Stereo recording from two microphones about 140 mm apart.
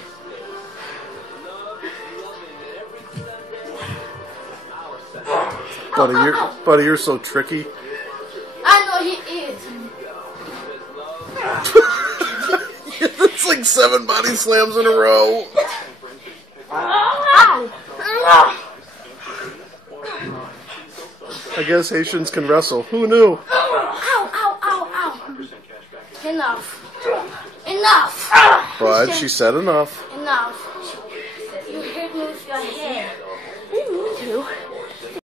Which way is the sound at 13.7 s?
25° right (ahead or behind).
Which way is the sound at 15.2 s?
5° right (ahead or behind).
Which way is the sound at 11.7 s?
20° right (ahead or behind).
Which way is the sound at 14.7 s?
10° right (ahead or behind).